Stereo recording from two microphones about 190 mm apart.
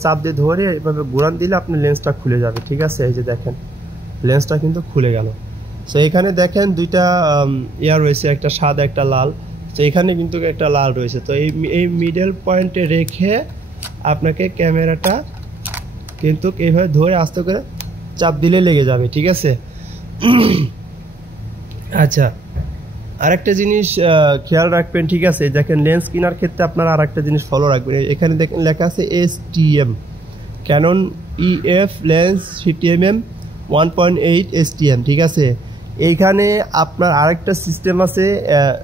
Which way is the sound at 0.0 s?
15° right (ahead or behind).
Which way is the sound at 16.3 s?
35° right (ahead or behind).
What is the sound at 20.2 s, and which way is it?
Speech, 30° right (ahead or behind).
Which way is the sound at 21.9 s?
45° right (ahead or behind).